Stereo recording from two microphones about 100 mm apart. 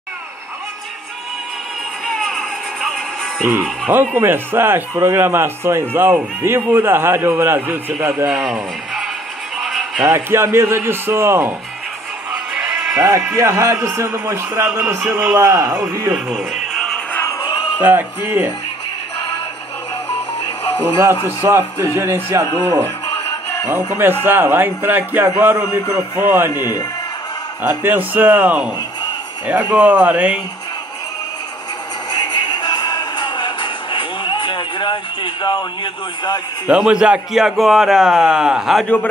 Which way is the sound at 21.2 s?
25° right (ahead or behind).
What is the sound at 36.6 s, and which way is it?
A man's voice, 10° right (ahead or behind).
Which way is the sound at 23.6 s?
20° right (ahead or behind).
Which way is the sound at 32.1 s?
45° left (ahead or behind).